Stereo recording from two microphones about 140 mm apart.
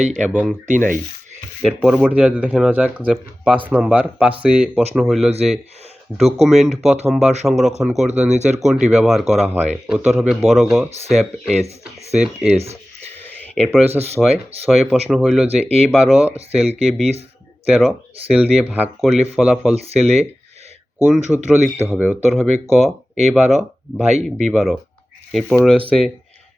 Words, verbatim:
এবং তিনাই। এর পরবর্তীতে দেখে নেওয়া যাক যে পাঁচ নম্বর পাঁচে প্রশ্ন হইল যে ডকুমেন্ট প্রথমবার সংরক্ষণ করতে নিচের কোনটি ব্যবহার করা হয়? উত্তর হবে বড় গ সেভ এস সেভ এস। এরপরে হচ্ছে ছয় ছয়ে প্রশ্ন হইল যে এ বারো সেলকে বিশ তেরো সেল দিয়ে ভাগ করলে ফলাফল সেলে কোন সূত্র লিখতে হবে? উত্তর হবে ক এ বারো ভাই বি বারো। এরপর রয়েছে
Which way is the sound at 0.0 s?
60° right (ahead or behind).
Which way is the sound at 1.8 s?
Centre (ahead or behind).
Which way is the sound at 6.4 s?
Centre (ahead or behind).